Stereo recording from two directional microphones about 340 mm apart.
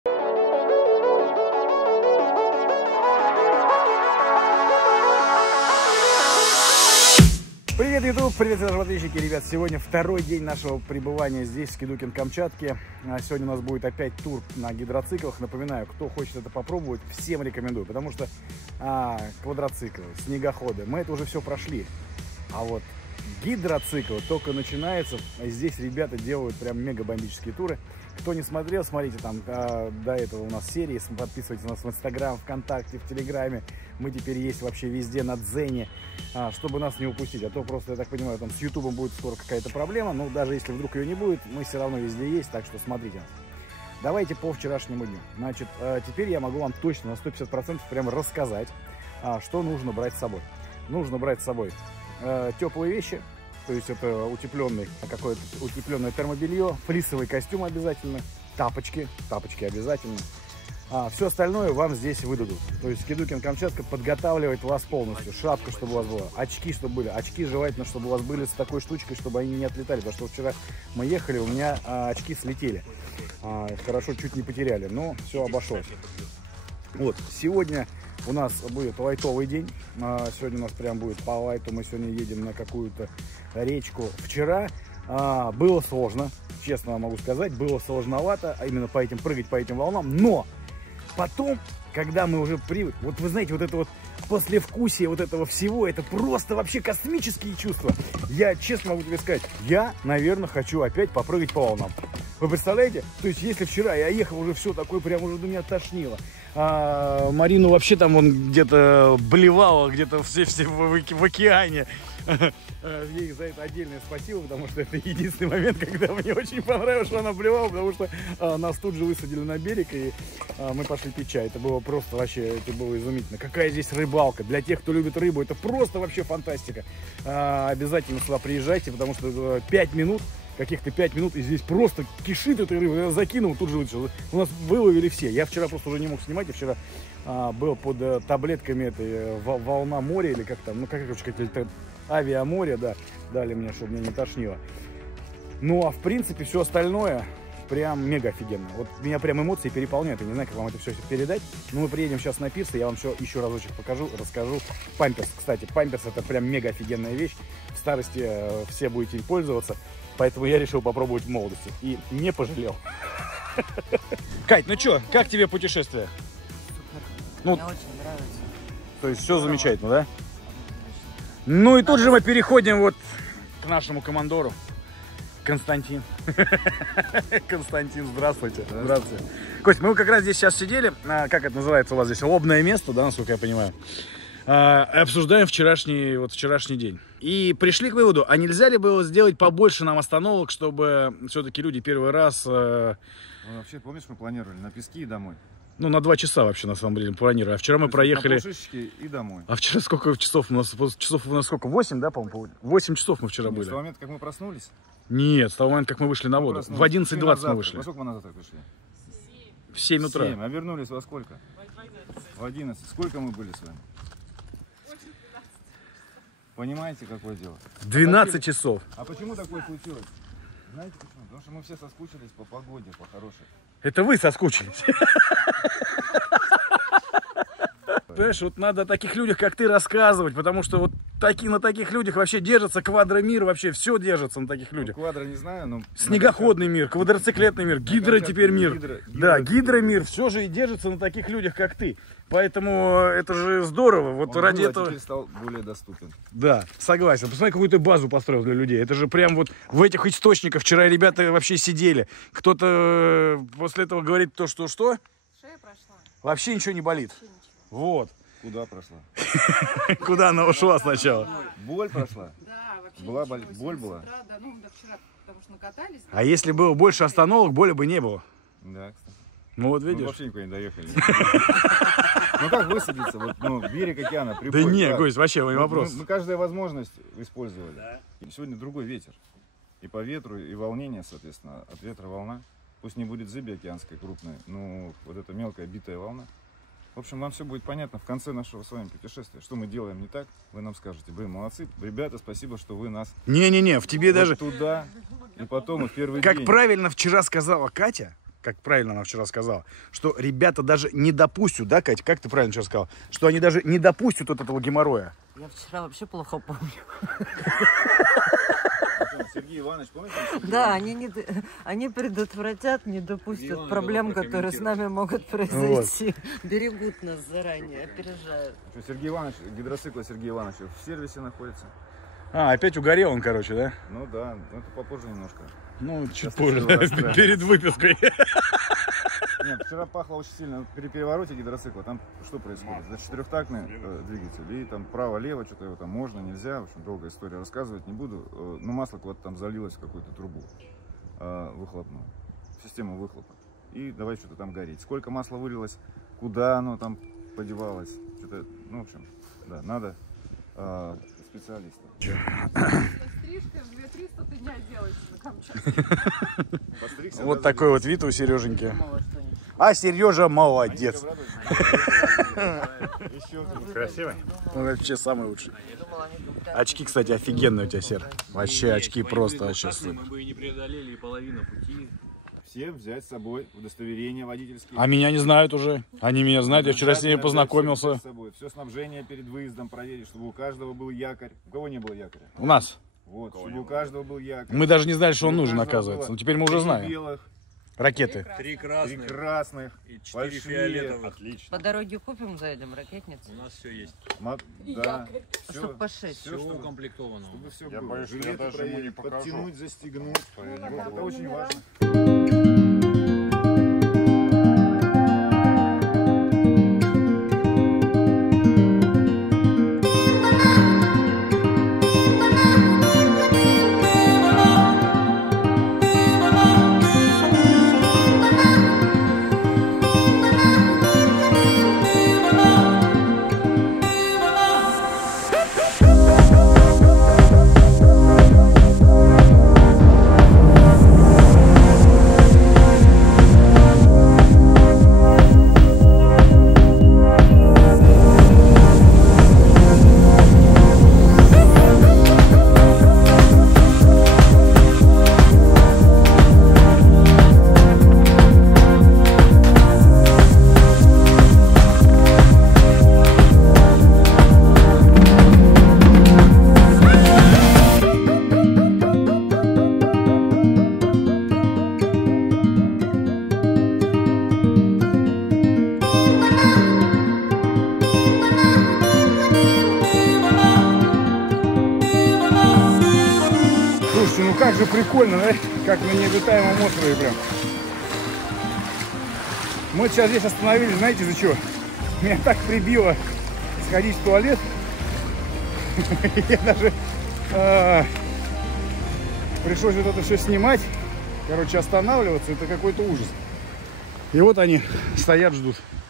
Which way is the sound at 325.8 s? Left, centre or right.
Centre.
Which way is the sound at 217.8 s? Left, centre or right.
Centre.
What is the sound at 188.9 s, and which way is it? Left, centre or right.
Speech, centre.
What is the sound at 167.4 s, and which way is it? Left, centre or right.
Speech, centre.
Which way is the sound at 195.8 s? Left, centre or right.
Centre.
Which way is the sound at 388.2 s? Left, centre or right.
Right.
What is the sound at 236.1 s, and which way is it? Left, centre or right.
A man's voice, centre.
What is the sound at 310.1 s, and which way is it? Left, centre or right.
Speech, centre.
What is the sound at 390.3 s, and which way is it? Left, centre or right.
Speech, right.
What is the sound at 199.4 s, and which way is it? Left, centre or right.
Speech, centre.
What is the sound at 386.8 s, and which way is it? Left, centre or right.
Speech, centre.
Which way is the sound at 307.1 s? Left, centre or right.
Centre.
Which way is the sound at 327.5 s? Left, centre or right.
Centre.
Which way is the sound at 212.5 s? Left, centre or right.
Centre.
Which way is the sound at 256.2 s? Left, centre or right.
Centre.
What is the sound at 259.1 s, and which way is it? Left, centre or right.
Speech, right.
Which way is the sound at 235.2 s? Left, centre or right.
Centre.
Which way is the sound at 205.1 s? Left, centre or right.
Centre.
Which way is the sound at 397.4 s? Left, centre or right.
Left.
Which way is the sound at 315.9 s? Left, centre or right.
Left.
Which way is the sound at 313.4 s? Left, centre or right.
Left.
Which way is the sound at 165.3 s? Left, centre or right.
Centre.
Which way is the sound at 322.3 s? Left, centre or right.
Centre.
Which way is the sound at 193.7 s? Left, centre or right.
Centre.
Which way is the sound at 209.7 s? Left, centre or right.
Centre.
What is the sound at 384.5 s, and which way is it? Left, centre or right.
Speech, centre.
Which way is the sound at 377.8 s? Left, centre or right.
Centre.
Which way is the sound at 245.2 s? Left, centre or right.
Centre.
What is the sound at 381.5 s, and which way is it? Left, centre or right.
Speech, centre.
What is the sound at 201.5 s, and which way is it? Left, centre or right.
Speech, centre.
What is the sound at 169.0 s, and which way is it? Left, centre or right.
Speech, centre.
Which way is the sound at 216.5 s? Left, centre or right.
Centre.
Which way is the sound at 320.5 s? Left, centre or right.
Centre.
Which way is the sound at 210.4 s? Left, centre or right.
Centre.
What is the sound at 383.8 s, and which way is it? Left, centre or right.
Speech, centre.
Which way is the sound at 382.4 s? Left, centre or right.
Centre.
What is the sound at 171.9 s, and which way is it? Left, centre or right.
Speech, centre.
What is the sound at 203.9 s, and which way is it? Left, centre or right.
Speech, centre.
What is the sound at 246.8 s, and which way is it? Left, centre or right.
Speech, right.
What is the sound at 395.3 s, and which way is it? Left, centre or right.
Speech, right.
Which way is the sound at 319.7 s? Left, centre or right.
Centre.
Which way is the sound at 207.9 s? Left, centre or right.
Centre.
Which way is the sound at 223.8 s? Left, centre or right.
Centre.